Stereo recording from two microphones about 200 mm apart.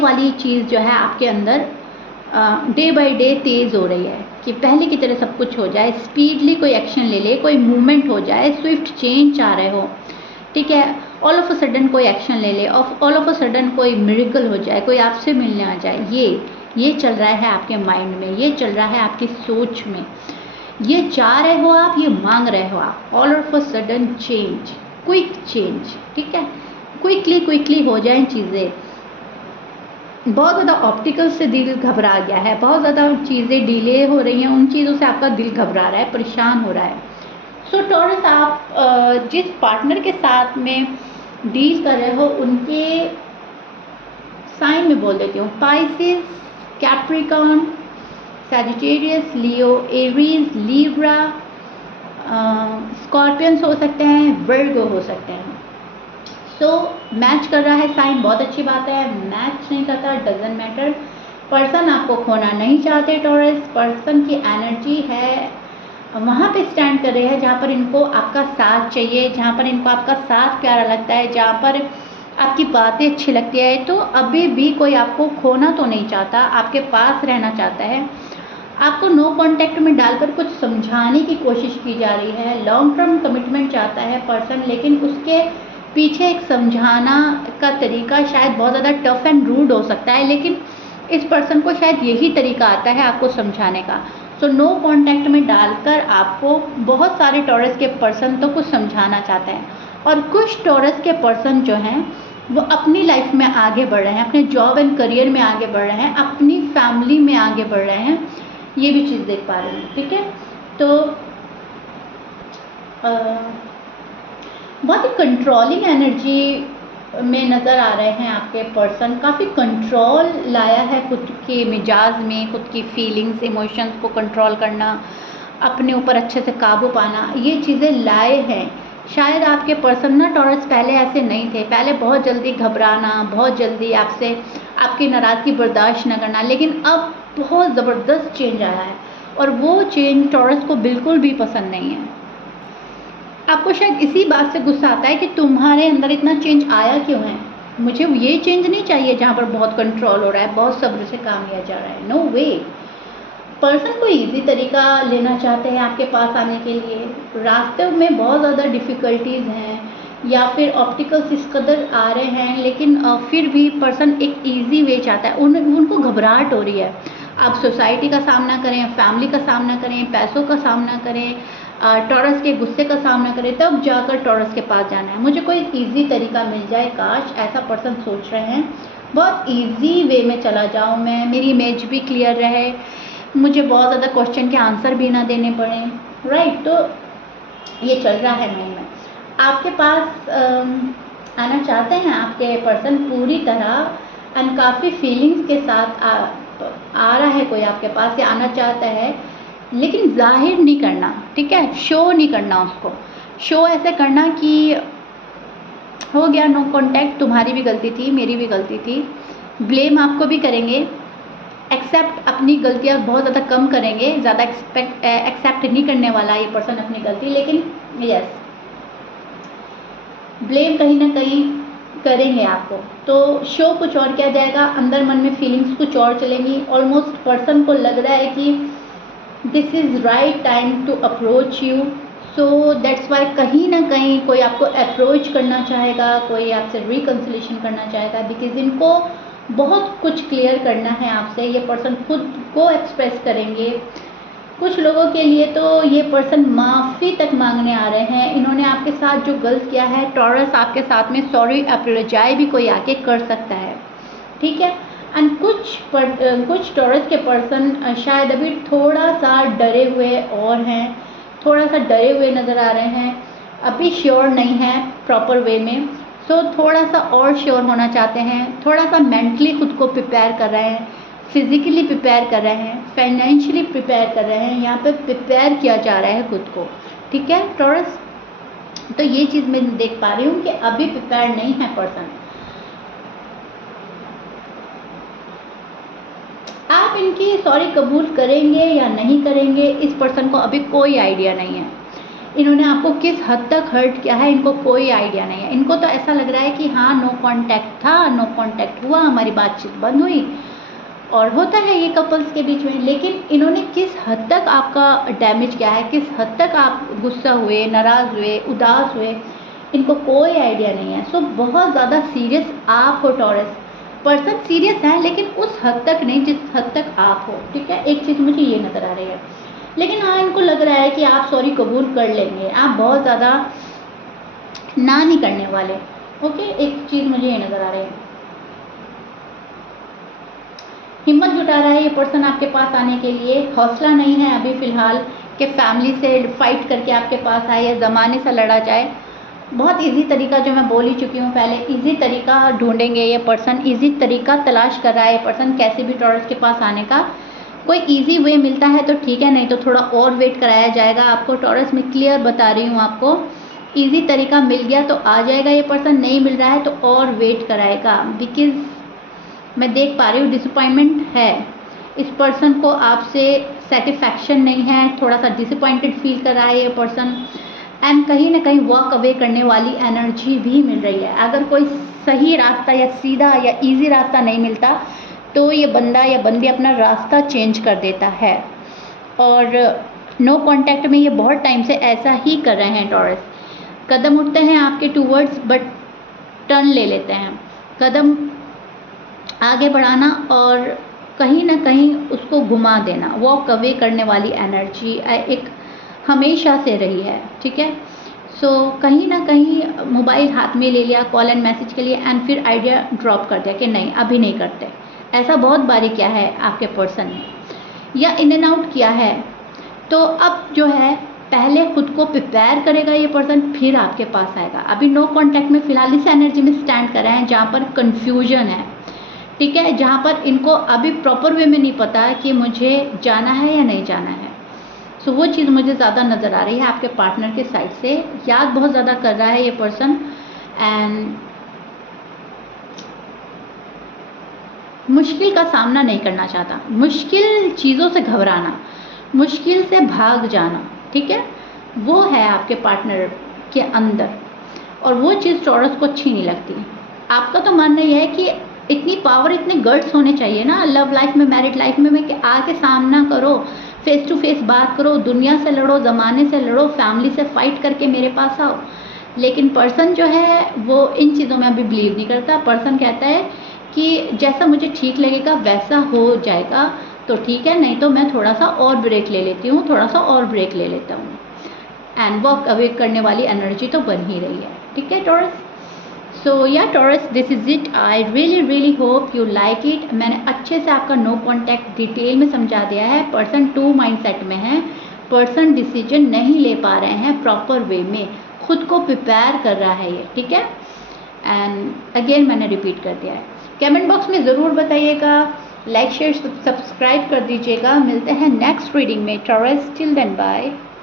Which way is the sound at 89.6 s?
80° left.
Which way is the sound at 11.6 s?
70° left (ahead or behind).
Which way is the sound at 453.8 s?
90° left.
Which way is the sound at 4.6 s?
90° left.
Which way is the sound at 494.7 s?
50° left (ahead or behind).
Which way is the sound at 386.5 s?
90° left.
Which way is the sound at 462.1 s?
80° left.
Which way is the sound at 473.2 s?
90° left.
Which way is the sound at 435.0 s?
90° left.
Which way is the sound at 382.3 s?
90° left.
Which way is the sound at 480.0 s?
90° left.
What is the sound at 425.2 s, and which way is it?
A woman's voice, 90° left.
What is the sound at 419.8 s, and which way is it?
A woman's voice, 90° left.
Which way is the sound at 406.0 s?
75° left (ahead or behind).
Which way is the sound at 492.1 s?
80° left.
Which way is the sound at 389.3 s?
90° left.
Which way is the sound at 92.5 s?
60° left (ahead or behind).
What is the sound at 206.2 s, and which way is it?
A woman's voice, 55° left (ahead or behind).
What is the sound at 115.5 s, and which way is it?
A woman's voice, 60° left (ahead or behind).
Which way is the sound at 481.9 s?
90° left.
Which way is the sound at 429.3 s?
75° left (ahead or behind).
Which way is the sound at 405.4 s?
90° left.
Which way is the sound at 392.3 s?
90° left.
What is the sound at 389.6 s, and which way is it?
A woman's voice, 90° left.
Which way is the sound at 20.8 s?
90° left.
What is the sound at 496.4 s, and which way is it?
A woman's voice, 50° left (ahead or behind).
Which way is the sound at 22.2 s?
70° left (ahead or behind).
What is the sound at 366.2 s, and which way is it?
A woman's voice, 50° left (ahead or behind).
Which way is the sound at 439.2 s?
90° left.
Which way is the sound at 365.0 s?
65° left (ahead or behind).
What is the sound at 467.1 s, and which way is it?
A woman's voice, 90° left.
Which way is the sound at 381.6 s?
45° left (ahead or behind).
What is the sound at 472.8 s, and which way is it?
A woman's voice, 75° left (ahead or behind).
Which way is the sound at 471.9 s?
90° left.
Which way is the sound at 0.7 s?
70° left (ahead or behind).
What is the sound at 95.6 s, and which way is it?
A woman's voice, 45° left (ahead or behind).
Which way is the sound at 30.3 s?
50° left (ahead or behind).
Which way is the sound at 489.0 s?
90° left.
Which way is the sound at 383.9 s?
90° left.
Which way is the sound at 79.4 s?
60° left (ahead or behind).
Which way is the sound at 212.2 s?
50° left (ahead or behind).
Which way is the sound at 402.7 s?
85° left.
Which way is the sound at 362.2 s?
50° left (ahead or behind).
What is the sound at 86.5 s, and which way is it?
A woman's voice, 60° left (ahead or behind).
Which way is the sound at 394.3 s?
65° left (ahead or behind).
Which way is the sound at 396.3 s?
90° left.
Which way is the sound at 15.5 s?
85° left.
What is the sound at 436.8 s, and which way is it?
A woman's voice, 90° left.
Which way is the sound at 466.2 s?
80° left.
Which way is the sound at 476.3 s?
70° left (ahead or behind).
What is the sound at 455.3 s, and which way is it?
A woman's voice, 80° left.